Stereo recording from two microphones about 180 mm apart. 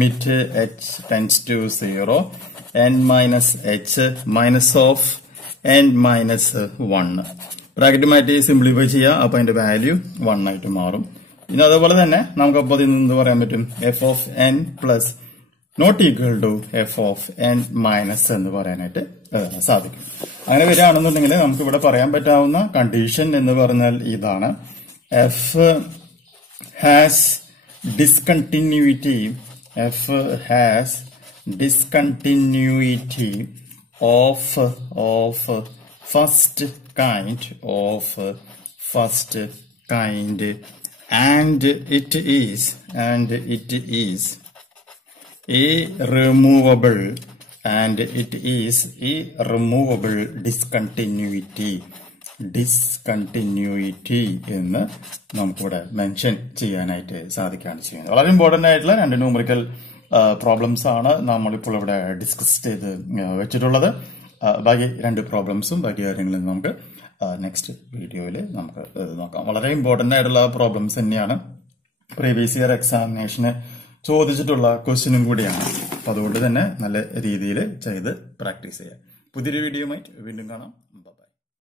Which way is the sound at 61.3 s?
40° left (ahead or behind).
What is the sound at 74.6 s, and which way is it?
Speech, 45° left (ahead or behind).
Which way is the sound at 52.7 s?
40° left (ahead or behind).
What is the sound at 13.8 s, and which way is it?
A man's voice, 40° left (ahead or behind).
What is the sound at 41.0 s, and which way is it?
Speech, 40° left (ahead or behind).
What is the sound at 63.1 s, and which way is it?
Speech, 45° left (ahead or behind).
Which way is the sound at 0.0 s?
45° left (ahead or behind).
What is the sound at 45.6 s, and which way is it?
Speech, 40° left (ahead or behind).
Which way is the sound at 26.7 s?
45° left (ahead or behind).